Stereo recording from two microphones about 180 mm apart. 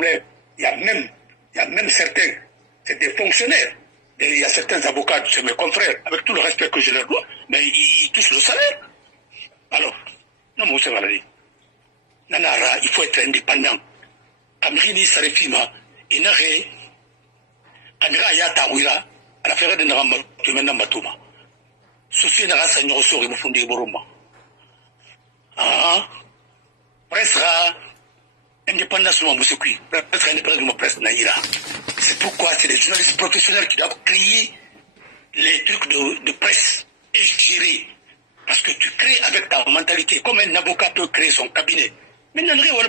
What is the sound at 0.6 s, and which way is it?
A man's voice, 15° left (ahead or behind).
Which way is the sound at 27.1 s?
15° left (ahead or behind).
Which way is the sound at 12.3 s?
15° left (ahead or behind).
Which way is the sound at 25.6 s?
15° left (ahead or behind).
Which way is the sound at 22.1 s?
15° left (ahead or behind).